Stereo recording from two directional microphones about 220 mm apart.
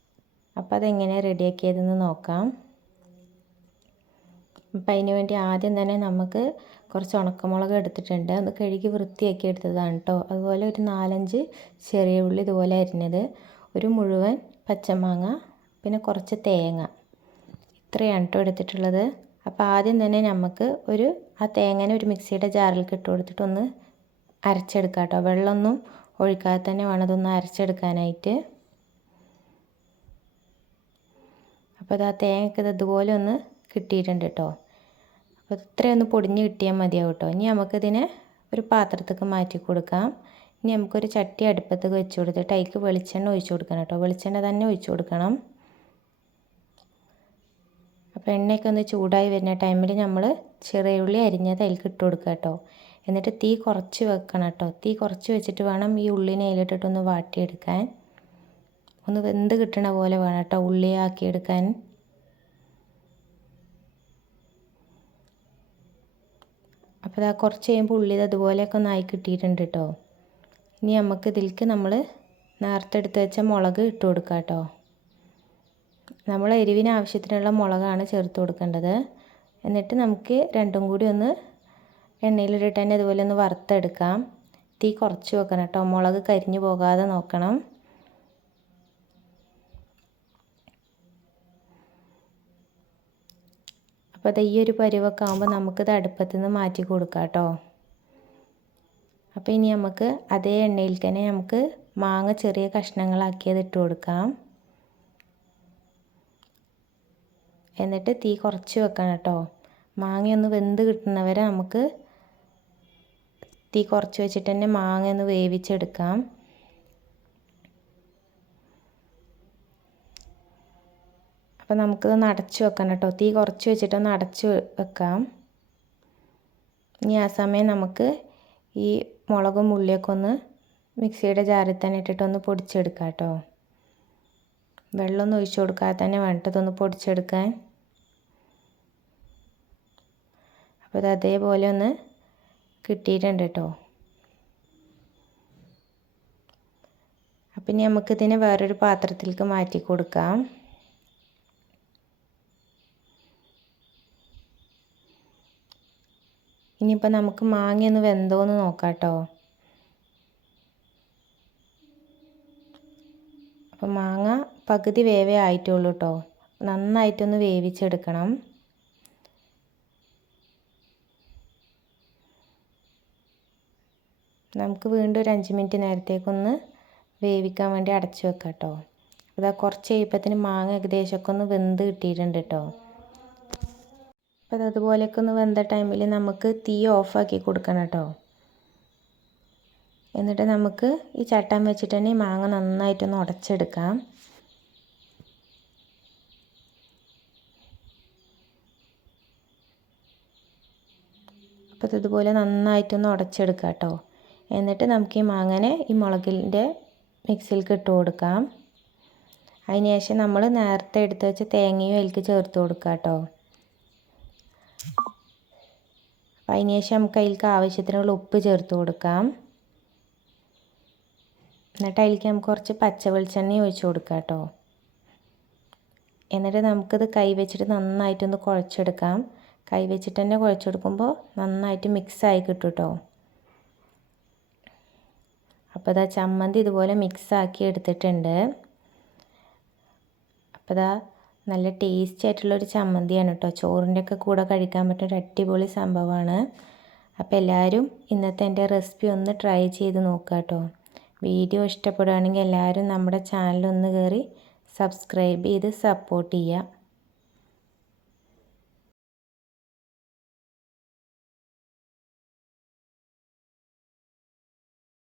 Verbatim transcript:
അപ്പോൾ അതെങ്ങനെ റെഡിയാക്കിയതെന്ന് നോക്കാം. അപ്പോൾ അതിന് വേണ്ടി ആദ്യം തന്നെ നമുക്ക് കുറച്ച് ഉണക്കമുളക് എടുത്തിട്ടുണ്ട്. അത് കഴുകി വൃത്തിയാക്കി എടുത്തതാണ് കേട്ടോ. അതുപോലെ ഒരു നാലഞ്ച് ചെറിയ ഉള്ളി ഇതുപോലെ അരിഞ്ഞത്, ഒരു മുഴുവൻ പച്ചമാങ്ങ, പിന്നെ കുറച്ച് തേങ്ങ, ഇത്രയാണ് കേട്ടോ എടുത്തിട്ടുള്ളത്. അപ്പോൾ ആദ്യം തന്നെ നമുക്ക് ഒരു ആ തേങ്ങനെ ഒരു മിക്സിയുടെ ജാറിലേക്ക് ഇട്ട് കൊടുത്തിട്ടൊന്ന് അരച്ചെടുക്കാം കേട്ടോ. വെള്ളമൊന്നും ഒഴിക്കാതെ തന്നെ വേണം അതൊന്ന് അരച്ചെടുക്കാനായിട്ട്. അപ്പോൾ അത് ആ തേങ്ങയൊക്കെ ഇതുപോലെ ഒന്ന് കിട്ടിയിട്ടുണ്ട് കേട്ടോ. അപ്പോൾ ഇത്രയൊന്ന് പൊടിഞ്ഞ് കിട്ടിയാൽ മതിയാവും കേട്ടോ. ഇനി നമുക്കിതിനെ ഒരു പാത്രത്തേക്ക് മാറ്റി കൊടുക്കാം. ഇനി നമുക്കൊരു ചട്ടി അടുപ്പത്തേക്ക് വെച്ച് കൊടുത്തിട്ട് അതിലേക്ക് വെളിച്ചെണ്ണ ഒഴിച്ച് കൊടുക്കണം കേട്ടോ. വെളിച്ചെണ്ണ തന്നെ ഒഴിച്ച് കൊടുക്കണം. അപ്പോൾ എണ്ണയൊക്കെ ഒന്ന് ചൂടായി വരുന്ന ടൈമിൽ നമ്മൾ ചെറിയ ഉള്ളി അരിഞ്ഞത് അതിലേക്ക് ഇട്ട് കൊടുക്കുക കേട്ടോ. എന്നിട്ട് തീ കുറച്ച് വെക്കണം കേട്ടോ. തീ കുറച്ച് വെച്ചിട്ട് വേണം ഈ ഉള്ളിനെ അതിലിട്ടിട്ടൊന്ന് വാട്ടിയെടുക്കാൻ. ഒന്ന് വെന്ത് കിട്ടണ പോലെ വേണം കേട്ടോ ഉള്ളി ആക്കിയെടുക്കാൻ. അപ്പോൾ അത് കുറച്ച് കഴിയുമ്പോൾ ഉള്ളി അതുപോലെയൊക്കെ ഒന്ന് ആയി കിട്ടിയിട്ടുണ്ട് കേട്ടോ. ഇനി നമുക്ക് ഇതിലേക്ക് നമ്മൾ നേരത്തെ എടുത്ത് വെച്ച മുളക് ഇട്ട് കൊടുക്കാം കേട്ടോ. നമ്മൾ എരിവിന് ആവശ്യത്തിനുള്ള മുളകാണ് ചേർത്ത് കൊടുക്കേണ്ടത്. എന്നിട്ട് നമുക്ക് രണ്ടും കൂടി ഒന്ന് എണ്ണയിലിട്ടിട്ട് തന്നെ അതുപോലെ ഒന്ന് വറുത്തെടുക്കാം. തീ കുറച്ച് വെക്കണം കേട്ടോ. മുളക് കരിഞ്ഞു പോകാതെ നോക്കണം. അപ്പോൾ അത് ഈ ഒരു പരുവൊക്കെ ആകുമ്പോൾ നമുക്കിത് അടുപ്പത്തു നിന്ന് മാറ്റി കൊടുക്കാം കേട്ടോ. അപ്പോൾ ഇനി നമുക്ക് അതേ എണ്ണയിൽ തന്നെ നമുക്ക് മാങ്ങ ചെറിയ കഷ്ണങ്ങളാക്കിയത് ഇട്ട് കൊടുക്കാം. എന്നിട്ട് തീ കുറച്ച് വെക്കണം കേട്ടോ. മാങ്ങയൊന്ന് വെന്ത് കിട്ടുന്നവരെ നമുക്ക് തീ കുറച്ച് വെച്ചിട്ട് തന്നെ മാങ്ങ ഒന്ന് വേവിച്ചെടുക്കാം. അപ്പോൾ നമുക്കിതൊന്ന് അടച്ച് വെക്കണം കേട്ടോ. തീ കുറച്ച് വെച്ചിട്ടൊന്ന് അടച്ച് വെക്കാം. ഇനി ആ സമയം നമുക്ക് ഈ മുളകും ഉള്ളിയൊക്കെ ഒന്ന് മിക്സിയുടെ ജാറിൽ തന്നെ ഇട്ടിട്ടൊന്ന് പൊടിച്ചെടുക്കാം കേട്ടോ. വെള്ളമൊന്നും ഒഴിച്ചു കൊടുക്കാതെ തന്നെ വേണ്ടതൊന്ന് പൊടിച്ചെടുക്കാൻ. അപ്പോൾ അത് അതേപോലെ ഒന്ന് കിട്ടിയിട്ടുണ്ട് കേട്ടോ. അപ്പം ഇനി നമുക്കിതിനെ വേറൊരു പാത്രത്തിലേക്ക് മാറ്റി കൊടുക്കാം. ഇനിയിപ്പോൾ നമുക്ക് മാങ്ങയൊന്ന് വെന്തോന്ന് നോക്കാം കേട്ടോ. അപ്പോൾ മാങ്ങ പകുതി വേവേ ആയിട്ടുള്ളൂ കേട്ടോ. നന്നായിട്ടൊന്ന് വേവിച്ചെടുക്കണം. നമുക്ക് വീണ്ടും ഒരു അഞ്ച് മിനിറ്റ് നേരത്തേക്കൊന്ന് വേവിക്കാൻ വേണ്ടി അടച്ചു വെക്കാം കേട്ടോ. അപ്പോൾ അത് കുറച്ച് കഴിയുമ്പോഴത്തേന് മാങ്ങ ഏകദേശമൊക്കെ ഒന്ന് വെന്ത് കിട്ടിയിട്ടുണ്ട് കേട്ടോ. അപ്പോൾ അത് അതുപോലെയൊക്കെ ഒന്ന് വെന്ത ടൈമിൽ നമുക്ക് തീ ഓഫാക്കി കൊടുക്കണം കേട്ടോ. എന്നിട്ട് നമുക്ക് ഈ ചട്ടം വെച്ചിട്ട് തന്നെ ഈ മാങ്ങ നന്നായിട്ടൊന്ന് ഉടച്ചെടുക്കാം. അപ്പോൾ ഇതുപോലെ നന്നായിട്ടൊന്ന് ഉടച്ചെടുക്കാം കേട്ടോ. എന്നിട്ട് നമുക്ക് ഈ മാങ്ങനെ ഈ മുളകിൻ്റെ മിക്സിയിലേക്ക് ഇട്ട് കൊടുക്കാം. അതിന് ശേഷം നമ്മൾ നേരത്തെ എടുത്ത് വെച്ച് തേങ്ങയും അതിലേക്ക് ചേർത്ത് കൊടുക്കാം കേട്ടോ. അപ്പോൾ അതിന് ശേഷം നമുക്ക് അതിലേക്ക് ആവശ്യത്തിനുള്ള ഉപ്പ് ചേർത്ത് കൊടുക്കാം. എന്നിട്ട് അതിലേക്ക് നമുക്ക് കുറച്ച് പച്ച വെളിച്ചെണ്ണ ഒഴിച്ച് കൊടുക്കാം കേട്ടോ. എന്നിട്ട് നമുക്കിത് കൈ വെച്ചിട്ട് നന്നായിട്ടൊന്ന് കുഴച്ചെടുക്കാം. കൈ വെച്ചിട്ട് തന്നെ കുഴച്ചെടുക്കുമ്പോൾ നന്നായിട്ട് മിക്സായി കിട്ടും കേട്ടോ. അപ്പോൾ ഇതാ ചമ്മന്തി ഇതുപോലെ മിക്സാക്കി എടുത്തിട്ടുണ്ട്. അപ്പോൾ ഇതാ നല്ല ടേസ്റ്റി ആയിട്ടുള്ളൊരു ചമ്മന്തിയാണ് കേട്ടോ. ചോറിൻ്റെ ഒക്കെ കൂടെ കഴിക്കാൻ പറ്റുന്ന ഒരു അടിപൊളി സംഭവമാണ്. അപ്പോൾ എല്ലാവരും ഇന്നത്തെ എൻ്റെ റെസിപ്പി ഒന്ന് ട്രൈ ചെയ്ത് നോക്കുക കേട്ടോ. വീഡിയോ ഇഷ്ടപ്പെടുകയാണെങ്കിൽ എല്ലാവരും നമ്മുടെ ചാനലൊന്ന് കയറി സബ്സ്ക്രൈബ് ചെയ്ത് സപ്പോർട്ട് ചെയ്യുക.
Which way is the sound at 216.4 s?
20° right (ahead or behind).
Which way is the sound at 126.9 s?
20° right (ahead or behind).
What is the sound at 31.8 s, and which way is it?
A woman's voice, 20° right (ahead or behind).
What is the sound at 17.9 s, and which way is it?
A woman's voice, 20° right (ahead or behind).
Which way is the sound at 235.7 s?
25° right (ahead or behind).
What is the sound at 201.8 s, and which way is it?
Speech, 20° right (ahead or behind).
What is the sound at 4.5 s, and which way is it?
A woman's voice, 20° right (ahead or behind).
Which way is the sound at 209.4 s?
20° right (ahead or behind).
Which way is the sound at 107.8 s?
20° right (ahead or behind).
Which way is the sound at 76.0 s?
20° right (ahead or behind).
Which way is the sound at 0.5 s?
20° right (ahead or behind).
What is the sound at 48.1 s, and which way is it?
Speech, 20° right (ahead or behind).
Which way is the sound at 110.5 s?
20° right (ahead or behind).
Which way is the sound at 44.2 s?
20° right (ahead or behind).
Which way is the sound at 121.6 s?
20° right (ahead or behind).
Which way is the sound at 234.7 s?
15° right (ahead or behind).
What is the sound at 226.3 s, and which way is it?
A woman's voice, 25° right (ahead or behind).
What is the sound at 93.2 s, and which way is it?
Speech, 20° right (ahead or behind).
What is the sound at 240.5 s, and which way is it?
A woman's voice, 25° right (ahead or behind).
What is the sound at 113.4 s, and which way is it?
Speech, 20° right (ahead or behind).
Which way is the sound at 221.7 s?
20° right (ahead or behind).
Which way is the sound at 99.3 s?
20° right (ahead or behind).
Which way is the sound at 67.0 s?
20° right (ahead or behind).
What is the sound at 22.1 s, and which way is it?
A woman's voice, 20° right (ahead or behind).